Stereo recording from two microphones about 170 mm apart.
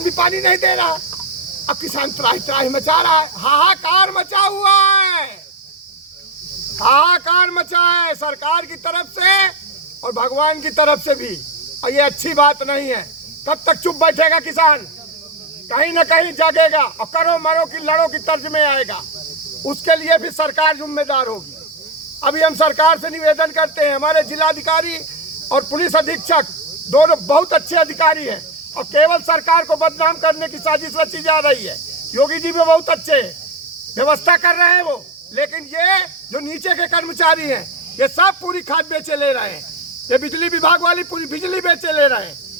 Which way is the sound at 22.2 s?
35° left (ahead or behind).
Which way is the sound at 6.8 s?
35° left (ahead or behind).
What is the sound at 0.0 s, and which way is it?
Speech, 40° left (ahead or behind).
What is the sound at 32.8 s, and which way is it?
Speech, 40° left (ahead or behind).